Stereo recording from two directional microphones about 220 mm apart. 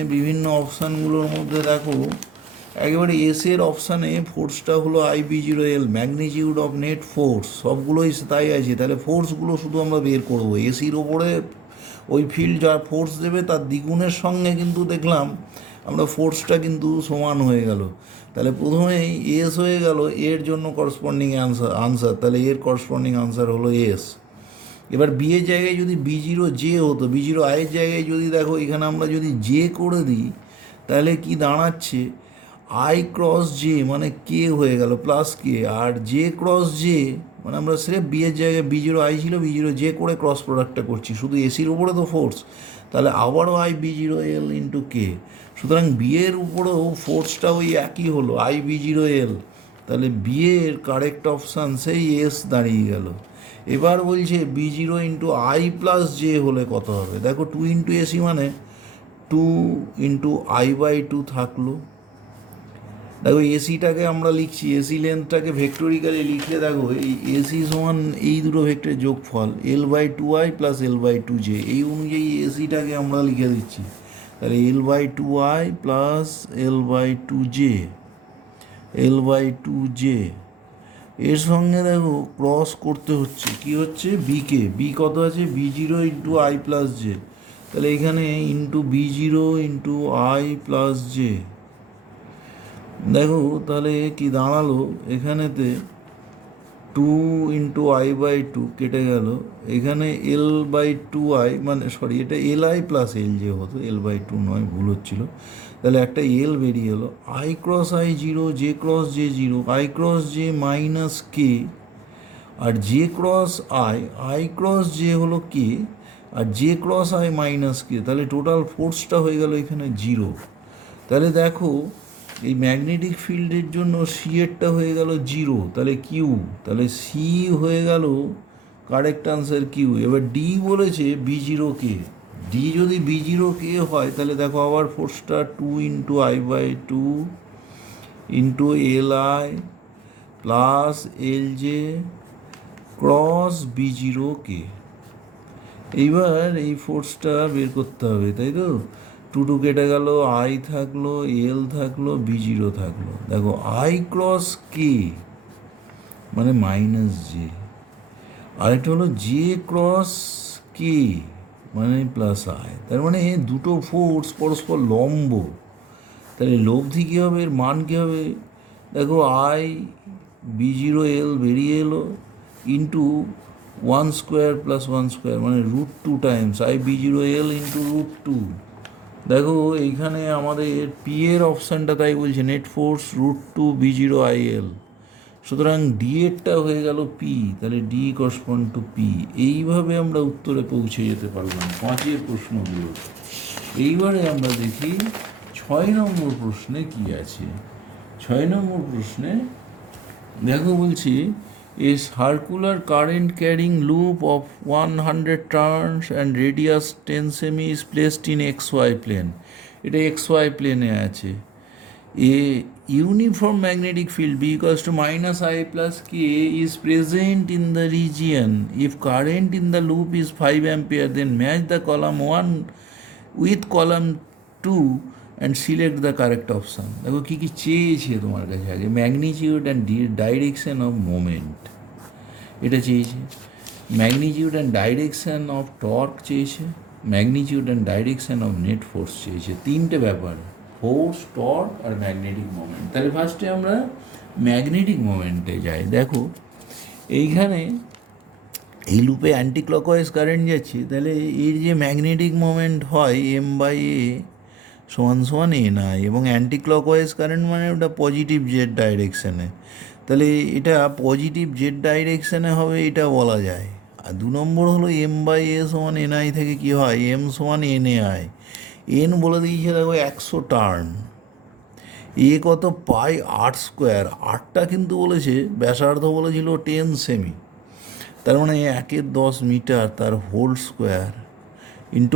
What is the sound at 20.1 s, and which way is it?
A man's voice, 25° right (ahead or behind).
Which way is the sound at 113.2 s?
25° right (ahead or behind).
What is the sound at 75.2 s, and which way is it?
Mantra, 30° right (ahead or behind).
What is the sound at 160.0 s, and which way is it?
Speech, 65° right (ahead or behind).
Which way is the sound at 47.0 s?
25° right (ahead or behind).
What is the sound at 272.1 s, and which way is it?
Speech, 50° right (ahead or behind).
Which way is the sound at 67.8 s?
45° right (ahead or behind).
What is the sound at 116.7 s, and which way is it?
Speech, 25° right (ahead or behind).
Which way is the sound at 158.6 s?
25° right (ahead or behind).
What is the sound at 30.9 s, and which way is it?
Speech, 35° right (ahead or behind).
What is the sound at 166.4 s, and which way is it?
Speech, 25° right (ahead or behind).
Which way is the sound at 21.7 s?
35° right (ahead or behind).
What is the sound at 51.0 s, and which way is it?
A man's voice, 25° right (ahead or behind).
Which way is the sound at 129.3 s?
25° right (ahead or behind).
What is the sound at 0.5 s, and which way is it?
A man's voice, 25° right (ahead or behind).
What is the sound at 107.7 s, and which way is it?
Speech, 30° right (ahead or behind).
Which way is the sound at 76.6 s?
30° right (ahead or behind).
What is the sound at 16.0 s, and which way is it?
A man's voice, 40° right (ahead or behind).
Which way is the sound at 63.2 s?
35° right (ahead or behind).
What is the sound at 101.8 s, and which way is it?
Speech, 45° right (ahead or behind).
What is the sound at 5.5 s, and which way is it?
A man's voice, 25° right (ahead or behind).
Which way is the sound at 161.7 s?
25° right (ahead or behind).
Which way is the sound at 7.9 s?
45° right (ahead or behind).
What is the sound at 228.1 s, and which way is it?
Speech, 25° right (ahead or behind).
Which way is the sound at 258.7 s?
55° right (ahead or behind).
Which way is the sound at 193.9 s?
30° right (ahead or behind).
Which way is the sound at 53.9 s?
35° right (ahead or behind).